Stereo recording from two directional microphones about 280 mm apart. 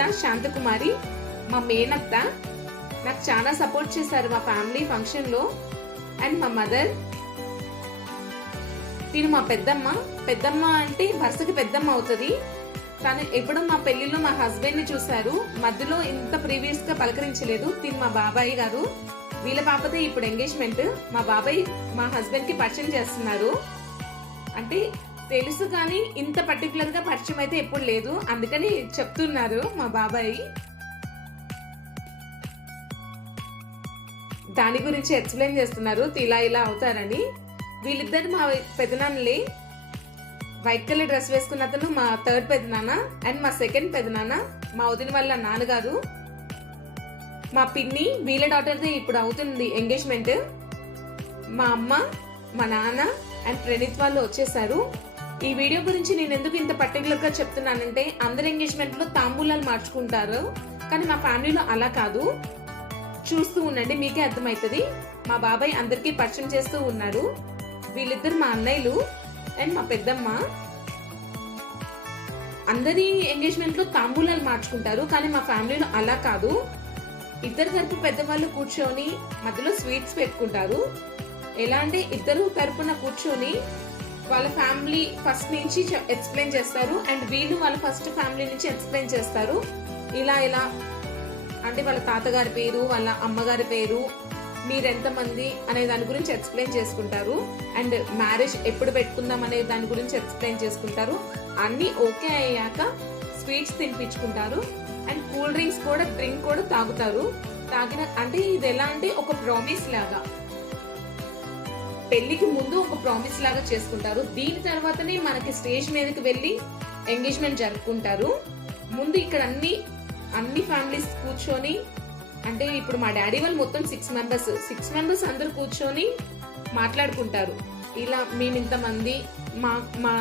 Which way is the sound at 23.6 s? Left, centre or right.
Centre.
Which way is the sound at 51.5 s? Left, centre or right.
Right.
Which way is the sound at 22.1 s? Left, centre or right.
Right.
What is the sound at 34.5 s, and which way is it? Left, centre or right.
A woman's voice, right.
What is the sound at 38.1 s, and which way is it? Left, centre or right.
A woman's voice, right.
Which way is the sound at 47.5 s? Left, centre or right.
Right.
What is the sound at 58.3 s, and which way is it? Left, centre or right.
A woman's voice, right.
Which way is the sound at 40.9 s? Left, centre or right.
Right.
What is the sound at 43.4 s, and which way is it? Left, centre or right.
A woman's voice, right.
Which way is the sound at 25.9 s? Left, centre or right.
Right.